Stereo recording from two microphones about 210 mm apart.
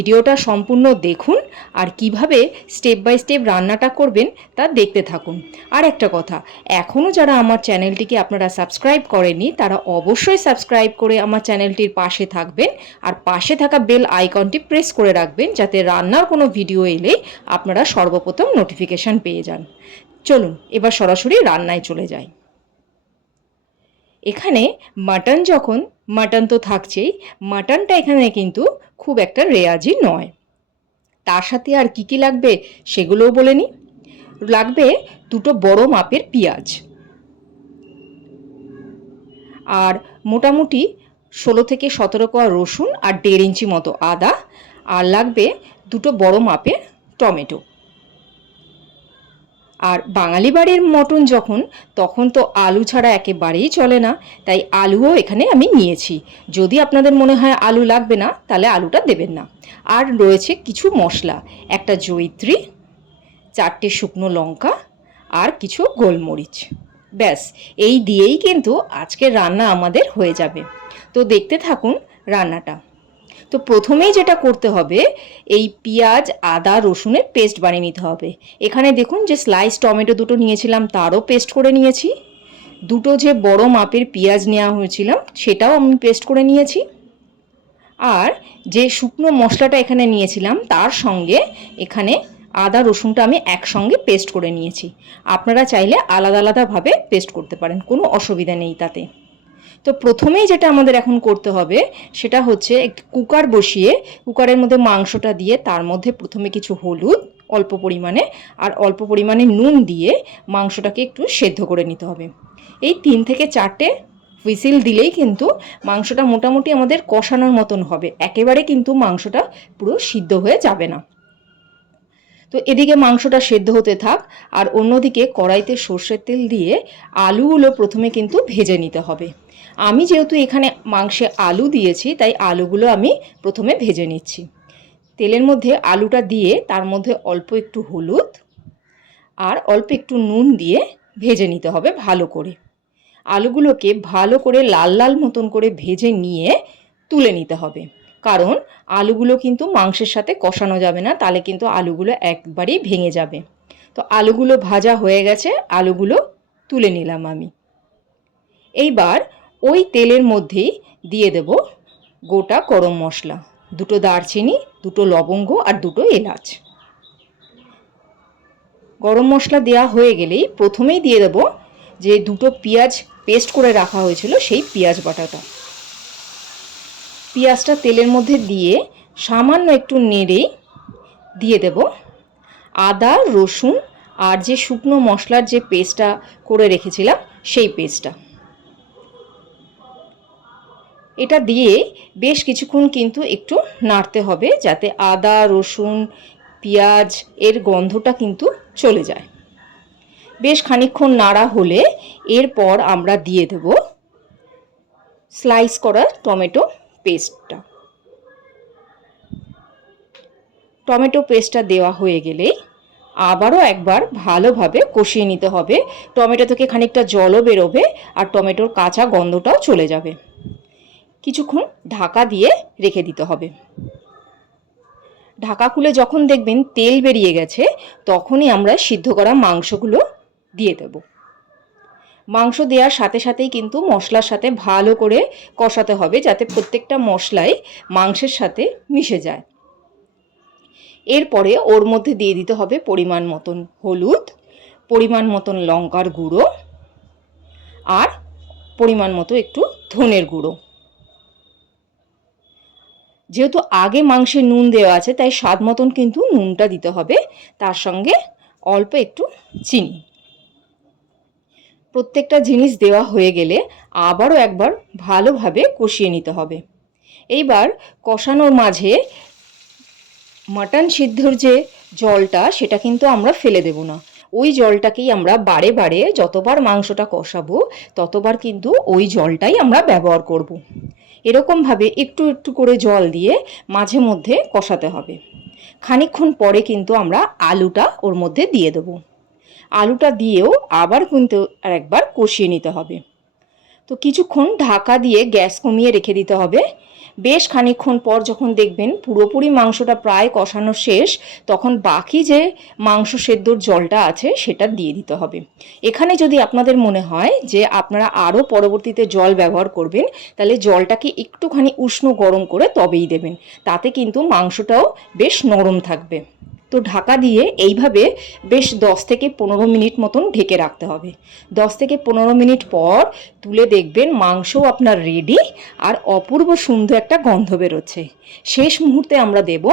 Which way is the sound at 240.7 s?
40° right (ahead or behind).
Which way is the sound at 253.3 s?
35° right (ahead or behind).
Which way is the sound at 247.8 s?
40° right (ahead or behind).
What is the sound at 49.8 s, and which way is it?
Speech, 45° right (ahead or behind).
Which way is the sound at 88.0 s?
45° right (ahead or behind).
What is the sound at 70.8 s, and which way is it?
Speech, 45° right (ahead or behind).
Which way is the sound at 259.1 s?
35° right (ahead or behind).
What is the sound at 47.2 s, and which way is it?
Speech, 45° right (ahead or behind).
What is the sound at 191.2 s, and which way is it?
Speech, 40° right (ahead or behind).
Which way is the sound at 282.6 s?
35° right (ahead or behind).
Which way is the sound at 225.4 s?
35° right (ahead or behind).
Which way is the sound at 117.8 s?
40° right (ahead or behind).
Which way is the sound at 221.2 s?
35° right (ahead or behind).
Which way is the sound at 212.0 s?
45° right (ahead or behind).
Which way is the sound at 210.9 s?
35° right (ahead or behind).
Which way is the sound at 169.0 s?
40° right (ahead or behind).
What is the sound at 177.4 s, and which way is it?
Speech, 45° right (ahead or behind).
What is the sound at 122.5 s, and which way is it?
Speech, 40° right (ahead or behind).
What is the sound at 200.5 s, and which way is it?
Speech, 35° right (ahead or behind).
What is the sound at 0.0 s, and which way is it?
A woman's voice, 45° right (ahead or behind).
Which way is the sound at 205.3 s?
40° right (ahead or behind).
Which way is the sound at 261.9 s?
35° right (ahead or behind).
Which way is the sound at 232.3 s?
40° right (ahead or behind).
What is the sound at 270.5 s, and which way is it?
A woman's voice, 45° right (ahead or behind).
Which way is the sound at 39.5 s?
45° right (ahead or behind).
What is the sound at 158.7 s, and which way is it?
Speech, 45° right (ahead or behind).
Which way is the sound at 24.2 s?
45° right (ahead or behind).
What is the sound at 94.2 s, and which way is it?
A woman's voice, 45° right (ahead or behind).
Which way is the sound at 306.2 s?
35° right (ahead or behind).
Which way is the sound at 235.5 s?
40° right (ahead or behind).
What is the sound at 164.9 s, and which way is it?
Speech, 40° right (ahead or behind).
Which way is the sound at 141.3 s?
45° right (ahead or behind).